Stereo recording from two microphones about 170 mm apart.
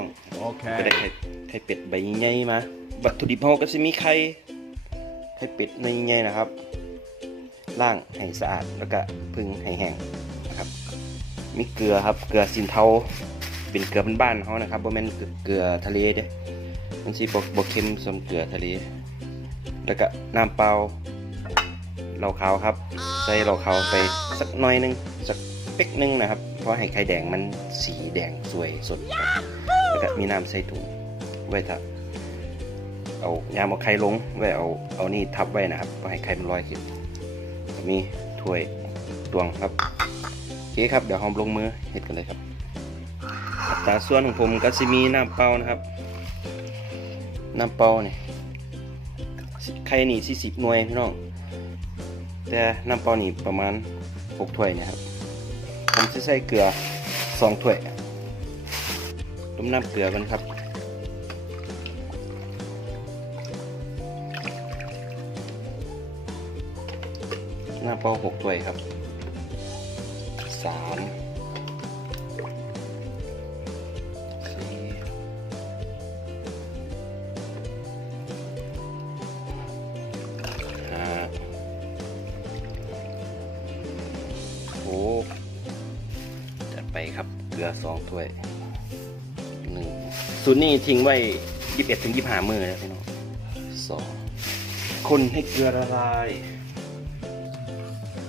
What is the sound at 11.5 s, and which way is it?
Speech, 20° right (ahead or behind).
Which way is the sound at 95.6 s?
75° right (ahead or behind).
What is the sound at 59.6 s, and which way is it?
Speech, 40° right (ahead or behind).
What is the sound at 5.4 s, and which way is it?
Speech, 20° right (ahead or behind).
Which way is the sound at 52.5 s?
15° right (ahead or behind).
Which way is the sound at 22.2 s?
15° right (ahead or behind).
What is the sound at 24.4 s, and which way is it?
Speech, 20° right (ahead or behind).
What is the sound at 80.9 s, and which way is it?
Music, 40° right (ahead or behind).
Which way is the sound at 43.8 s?
50° right (ahead or behind).